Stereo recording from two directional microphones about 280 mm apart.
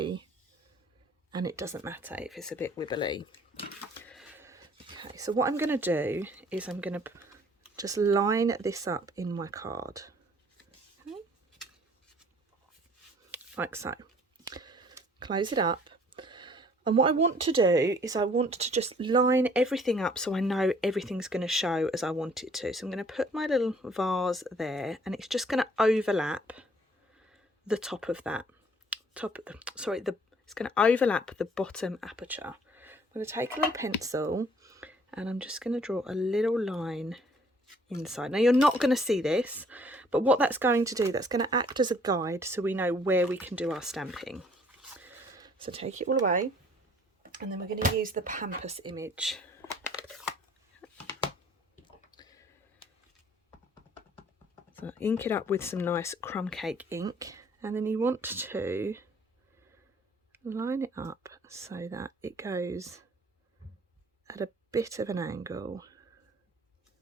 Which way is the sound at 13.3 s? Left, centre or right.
Centre.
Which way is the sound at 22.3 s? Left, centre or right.
Centre.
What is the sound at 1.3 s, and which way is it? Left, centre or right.
Speech, centre.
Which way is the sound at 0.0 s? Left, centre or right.
Centre.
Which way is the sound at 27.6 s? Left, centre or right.
Centre.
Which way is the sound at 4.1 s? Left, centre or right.
Centre.